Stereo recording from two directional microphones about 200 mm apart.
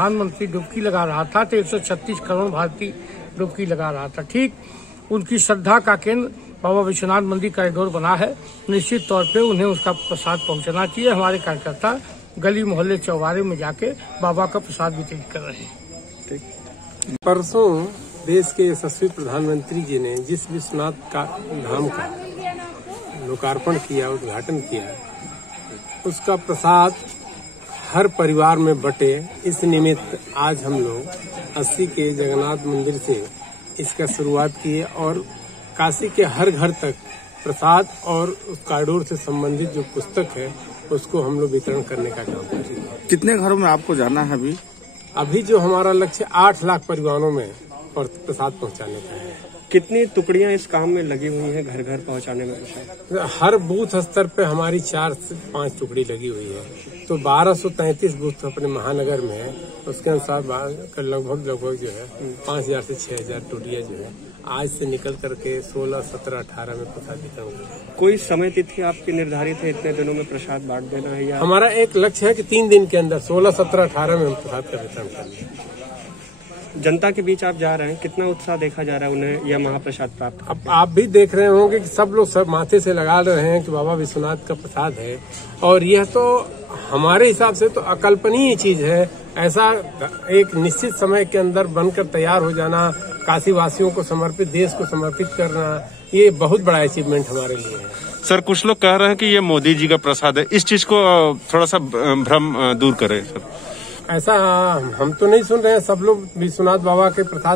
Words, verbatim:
प्रधानमंत्री डुबकी लगा रहा था तो एक सौ छत्तीस करोड़ भारतीय डुबकी लगा रहा था। ठीक उनकी श्रद्धा का केंद्र बाबा विश्वनाथ मंदिर कॉरिडोर बना है, निश्चित तौर पे उन्हें उसका प्रसाद पहुंचना चाहिए। हमारे कार्यकर्ता गली मोहल्ले चौबारे में जाके बाबा का प्रसाद वितरित कर रहे हैं। ठीक परसों देश के यशस्वी प्रधानमंत्री जी ने जिस विश्वनाथ का धाम का लोकार्पण किया, उद्घाटन किया, उसका प्रसाद हर परिवार में बटे। इस निमित्त आज हम लोग अस्सी के जगन्नाथ मंदिर से इसका शुरुआत किए और काशी के हर घर तक प्रसाद और उस कॉरिडोर से संबंधित जो पुस्तक है उसको हम लोग वितरण करने का काम कर रहे हैं। कितने घरों में आपको जाना है अभी? अभी जो हमारा लक्ष्य आठ लाख परिवारों में प्रसाद पहुंचाने का है। कितनी टुकड़ियां इस काम में लगी हुई हैं घर घर पहुंचाने में? हर बूथ स्तर पे हमारी चार से पांच टुकड़ी लगी हुई है, तो बारह सौ तैंतीस बूथ अपने महानगर में है। उसके अनुसार लगभग लगभग जो है पांच हजार से छह हजार टुकड़ियां जो है आज से निकल करके सोलह सत्रह अठारह में प्रसाद वितरण। कोई समय तिथि आपकी निर्धारित है इतने दिनों में प्रसाद बांट देना है या? हमारा एक लक्ष्य है कि तीन दिन के अंदर सोलह सत्रह अठारह में हम प्रसाद का वितरण करेंगे। जनता के बीच आप जा रहे हैं, कितना उत्साह देखा जा रहा है उन्हें यह महाप्रसाद प्राप्त? अब आप भी देख रहे होंगे कि सब लोग सब माथे से लगा रहे हैं कि बाबा विश्वनाथ का प्रसाद है, और यह तो हमारे हिसाब से तो अकल्पनीय चीज है। ऐसा एक निश्चित समय के अंदर बनकर तैयार हो जाना, काशी वासियों को समर्पित, देश को समर्पित करना, ये बहुत बड़ा अचीवमेंट हमारे लिए है। सर कुछ लोग कह रहे हैं कि ये मोदी जी का प्रसाद है, इस चीज को थोड़ा सा भ्रम दूर करें सर। ऐसा हम तो नहीं सुन रहे हैं, सब लोग विश्वनाथ बाबा के प्रसाद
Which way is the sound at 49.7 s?
60° right (ahead or behind).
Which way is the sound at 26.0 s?
20° right (ahead or behind).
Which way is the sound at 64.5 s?
20° right (ahead or behind).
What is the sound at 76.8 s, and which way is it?
A man's voice, 60° right (ahead or behind).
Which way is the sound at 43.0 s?
45° left (ahead or behind).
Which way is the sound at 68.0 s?
60° right (ahead or behind).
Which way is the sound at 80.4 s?
20° right (ahead or behind).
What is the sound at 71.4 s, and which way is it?
Speech, 15° right (ahead or behind).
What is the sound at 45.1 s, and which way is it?
A man's voice, 20° right (ahead or behind).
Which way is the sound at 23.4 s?
15° right (ahead or behind).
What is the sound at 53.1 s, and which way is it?
A man's voice, 25° right (ahead or behind).